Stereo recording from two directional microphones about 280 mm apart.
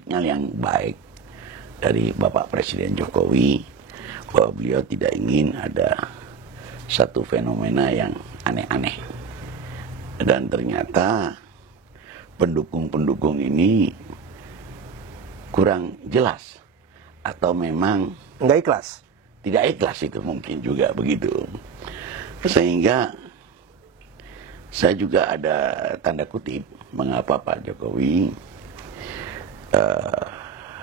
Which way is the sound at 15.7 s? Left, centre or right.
Centre.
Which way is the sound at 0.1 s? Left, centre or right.
Centre.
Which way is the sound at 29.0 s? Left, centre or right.
Centre.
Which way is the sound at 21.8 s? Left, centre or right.
Centre.